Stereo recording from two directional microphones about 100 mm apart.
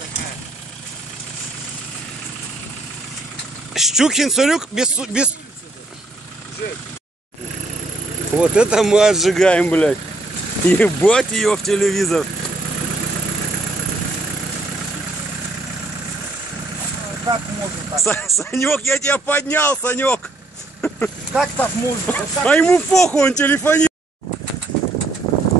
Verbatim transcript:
Щукин Царюк без... без... Вот это мы отжигаем, блядь. Ебать ее в телевизор. Как можно так? Санек, я тебя поднял, Санек. Как так можно? А ему похуй, он телефонирует.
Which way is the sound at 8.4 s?
10° right (ahead or behind).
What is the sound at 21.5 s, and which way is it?
Speech, 15° left (ahead or behind).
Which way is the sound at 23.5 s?
20° left (ahead or behind).